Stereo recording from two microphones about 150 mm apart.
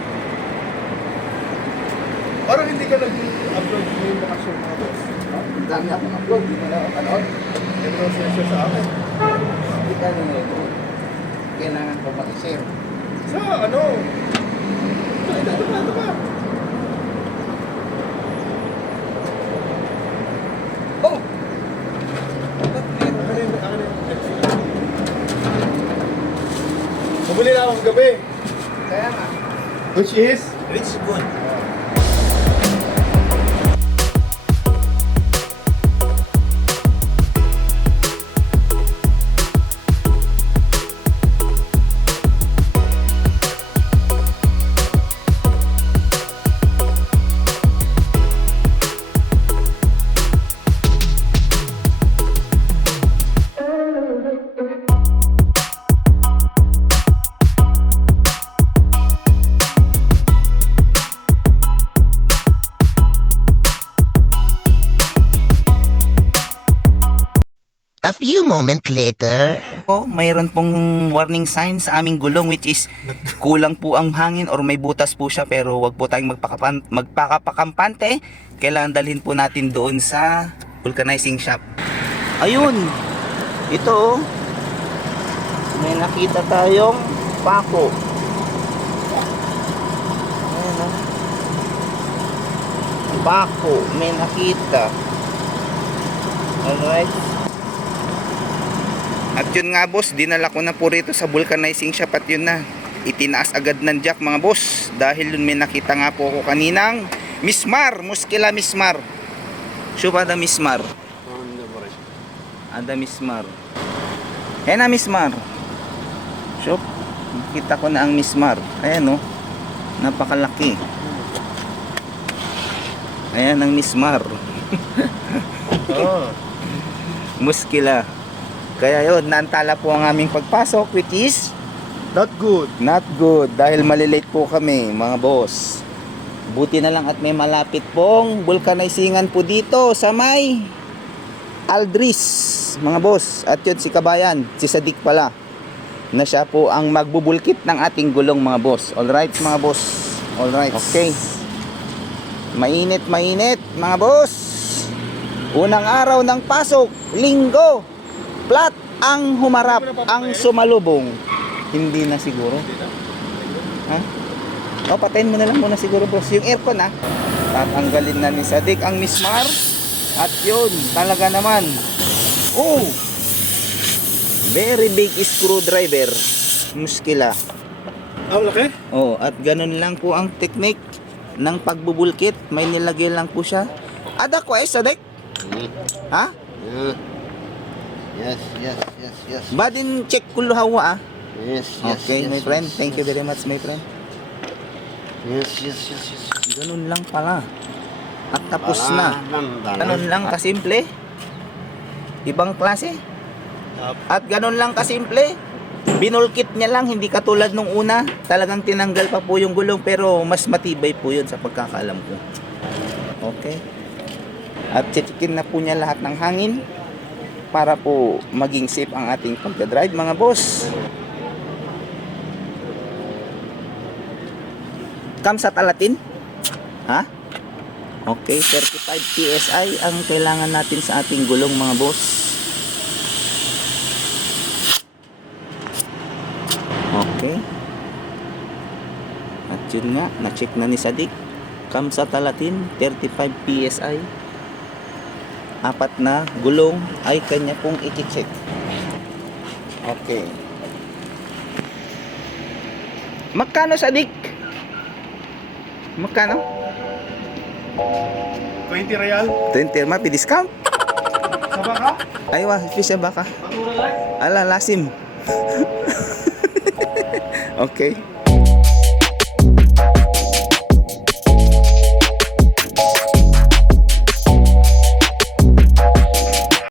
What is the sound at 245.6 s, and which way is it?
Speech, 25° left (ahead or behind).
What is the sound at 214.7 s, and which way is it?
Speech, 10° left (ahead or behind).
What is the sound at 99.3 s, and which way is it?
Speech, 5° left (ahead or behind).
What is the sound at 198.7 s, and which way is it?
Speech, 30° left (ahead or behind).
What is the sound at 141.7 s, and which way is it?
Speech, 25° left (ahead or behind).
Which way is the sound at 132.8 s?
20° left (ahead or behind).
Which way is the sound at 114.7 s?
10° left (ahead or behind).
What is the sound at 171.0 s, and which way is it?
Speech, 5° left (ahead or behind).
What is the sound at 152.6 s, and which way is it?
Speech, 20° left (ahead or behind).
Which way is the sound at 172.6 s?
10° left (ahead or behind).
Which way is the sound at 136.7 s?
50° left (ahead or behind).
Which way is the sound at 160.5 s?
50° left (ahead or behind).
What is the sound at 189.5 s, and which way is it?
Speech, 25° left (ahead or behind).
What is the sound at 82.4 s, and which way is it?
Speech, centre (ahead or behind).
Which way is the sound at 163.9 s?
65° left (ahead or behind).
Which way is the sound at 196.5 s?
30° left (ahead or behind).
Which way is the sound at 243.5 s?
15° left (ahead or behind).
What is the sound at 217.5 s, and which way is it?
Speech, 15° left (ahead or behind).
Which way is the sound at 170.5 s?
30° left (ahead or behind).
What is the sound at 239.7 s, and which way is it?
Speech, 30° left (ahead or behind).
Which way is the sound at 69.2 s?
Centre (ahead or behind).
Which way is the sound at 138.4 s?
35° left (ahead or behind).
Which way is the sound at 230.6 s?
25° left (ahead or behind).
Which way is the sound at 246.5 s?
35° left (ahead or behind).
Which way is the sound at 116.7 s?
10° left (ahead or behind).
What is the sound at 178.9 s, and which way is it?
Speech, 40° left (ahead or behind).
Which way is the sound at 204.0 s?
10° left (ahead or behind).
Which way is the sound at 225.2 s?
15° left (ahead or behind).